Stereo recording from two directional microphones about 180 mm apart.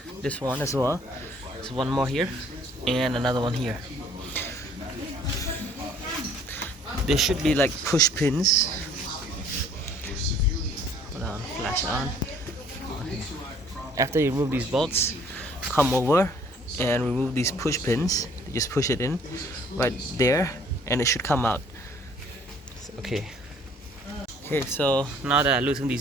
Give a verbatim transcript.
this one as well. There's one more here and another one here. There should be like push pins. Hold on, flash on. After you remove these bolts, come over and remove these push pins. Just push it in right there and it should come out. Okay. Okay, so now that I loosen these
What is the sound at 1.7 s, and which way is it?
Speech, centre (ahead or behind).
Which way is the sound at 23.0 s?
Centre (ahead or behind).